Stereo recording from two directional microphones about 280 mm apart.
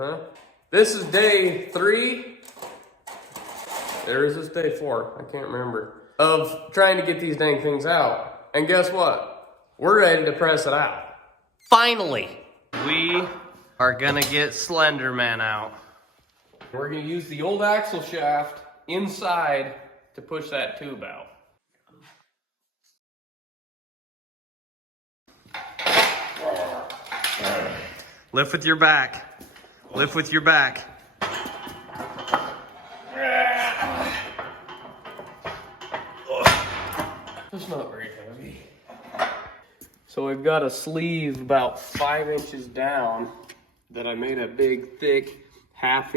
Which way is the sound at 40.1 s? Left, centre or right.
Centre.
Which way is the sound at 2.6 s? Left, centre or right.
Centre.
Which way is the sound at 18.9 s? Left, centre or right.
Centre.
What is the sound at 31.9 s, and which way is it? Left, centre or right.
Music, centre.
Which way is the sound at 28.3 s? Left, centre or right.
Centre.